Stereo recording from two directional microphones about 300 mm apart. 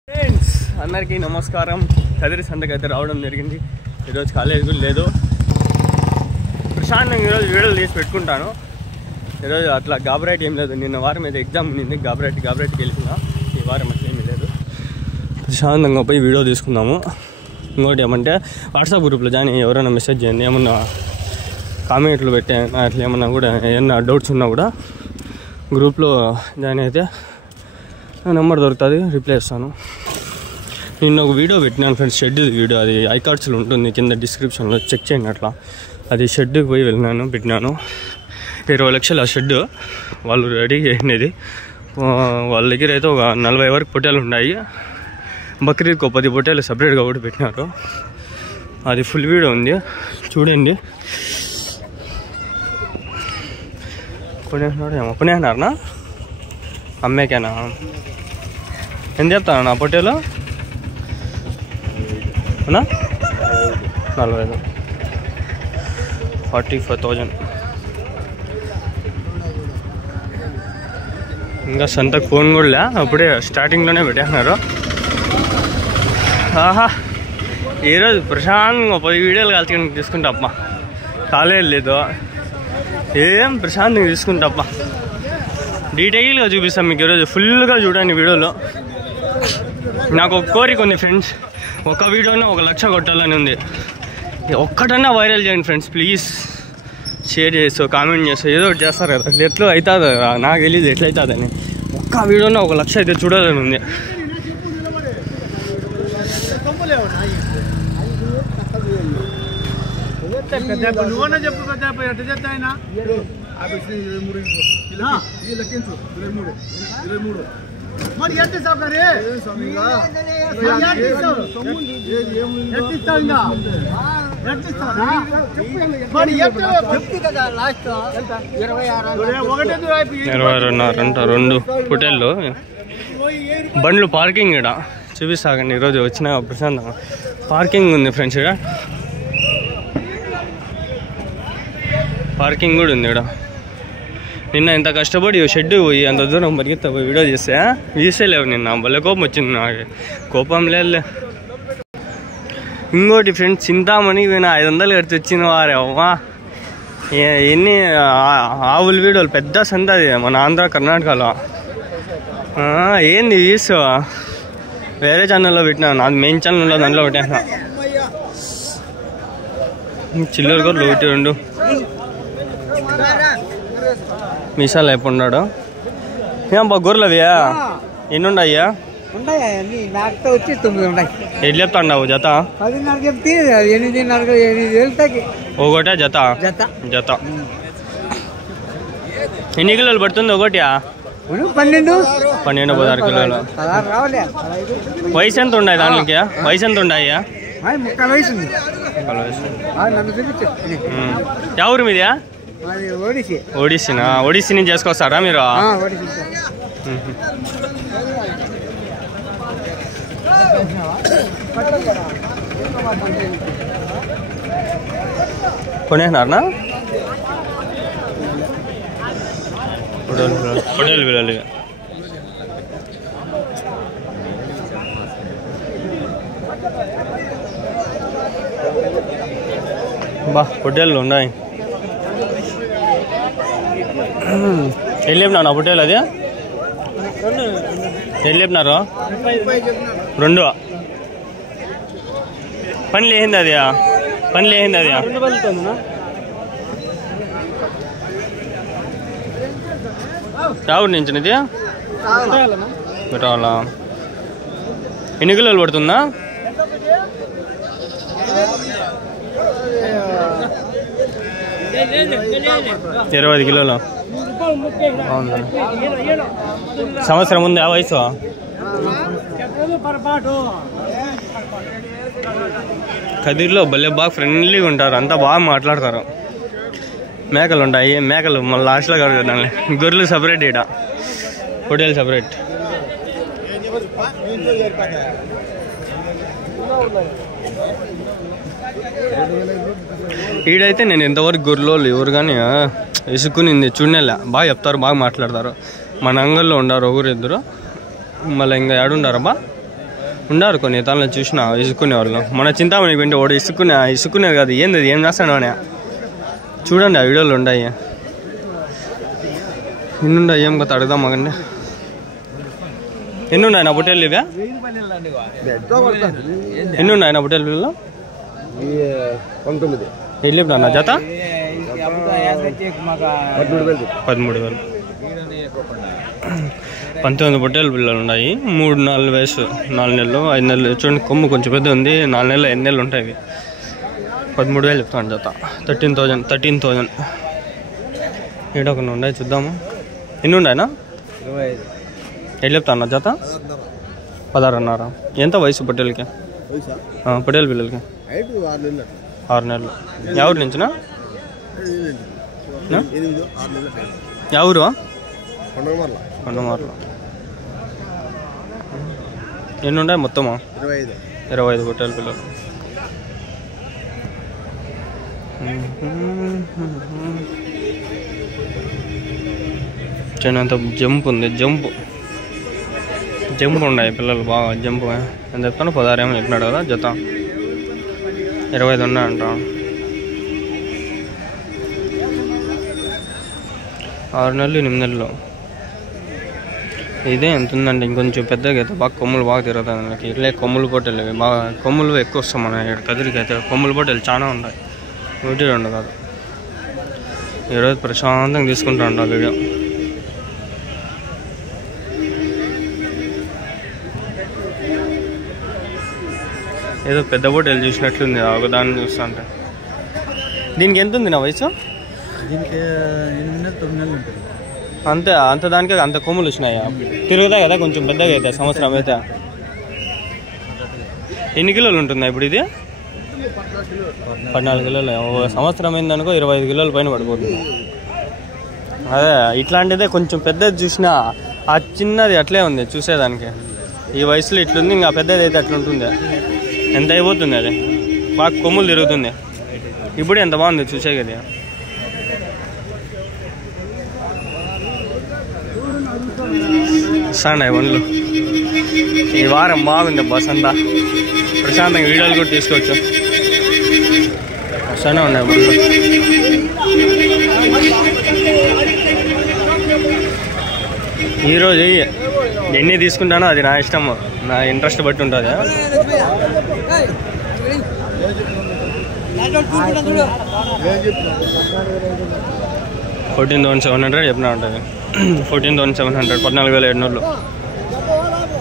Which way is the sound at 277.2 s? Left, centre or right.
Centre.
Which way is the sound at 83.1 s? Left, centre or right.
Centre.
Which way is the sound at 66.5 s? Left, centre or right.
Centre.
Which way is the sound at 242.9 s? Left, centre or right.
Centre.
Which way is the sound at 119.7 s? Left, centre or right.
Centre.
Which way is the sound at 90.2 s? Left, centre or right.
Centre.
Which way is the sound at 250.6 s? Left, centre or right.
Centre.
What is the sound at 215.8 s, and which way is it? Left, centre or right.
Speech, centre.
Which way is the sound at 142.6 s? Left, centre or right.
Centre.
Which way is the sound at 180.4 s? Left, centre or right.
Left.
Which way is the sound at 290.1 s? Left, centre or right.
Centre.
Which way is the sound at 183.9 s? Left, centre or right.
Left.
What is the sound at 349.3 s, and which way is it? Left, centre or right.
A man's voice, centre.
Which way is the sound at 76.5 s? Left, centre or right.
Centre.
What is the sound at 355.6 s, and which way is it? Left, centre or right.
Speech, left.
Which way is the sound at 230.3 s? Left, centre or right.
Centre.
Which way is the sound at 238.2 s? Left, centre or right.
Centre.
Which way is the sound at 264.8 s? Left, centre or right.
Centre.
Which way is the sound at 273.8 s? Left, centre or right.
Centre.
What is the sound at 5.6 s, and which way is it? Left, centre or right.
Vehicle, left.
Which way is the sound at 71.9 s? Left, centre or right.
Centre.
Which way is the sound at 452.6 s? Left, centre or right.
Left.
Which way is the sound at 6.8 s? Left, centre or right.
Centre.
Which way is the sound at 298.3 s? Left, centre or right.
Centre.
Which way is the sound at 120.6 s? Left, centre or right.
Centre.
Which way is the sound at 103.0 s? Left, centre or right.
Centre.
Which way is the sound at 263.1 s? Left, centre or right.
Centre.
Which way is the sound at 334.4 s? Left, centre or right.
Centre.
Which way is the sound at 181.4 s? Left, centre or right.
Centre.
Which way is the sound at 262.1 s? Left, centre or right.
Left.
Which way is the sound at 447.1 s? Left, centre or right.
Centre.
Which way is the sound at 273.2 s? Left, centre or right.
Centre.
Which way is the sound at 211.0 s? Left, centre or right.
Left.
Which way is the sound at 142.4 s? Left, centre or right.
Centre.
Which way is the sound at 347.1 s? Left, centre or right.
Centre.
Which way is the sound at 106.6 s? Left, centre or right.
Left.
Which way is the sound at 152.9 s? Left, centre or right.
Centre.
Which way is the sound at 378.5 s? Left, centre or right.
Centre.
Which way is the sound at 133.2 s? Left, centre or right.
Left.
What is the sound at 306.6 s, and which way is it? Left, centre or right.
Speech, centre.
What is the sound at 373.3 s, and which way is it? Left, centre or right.
Speech, centre.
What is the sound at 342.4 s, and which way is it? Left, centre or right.
A man's voice, centre.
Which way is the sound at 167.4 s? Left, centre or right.
Left.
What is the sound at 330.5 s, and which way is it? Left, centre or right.
A man's voice, centre.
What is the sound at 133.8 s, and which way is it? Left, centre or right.
Speech, centre.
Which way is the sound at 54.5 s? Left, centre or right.
Centre.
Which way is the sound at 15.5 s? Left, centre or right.
Centre.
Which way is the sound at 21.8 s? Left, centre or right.
Centre.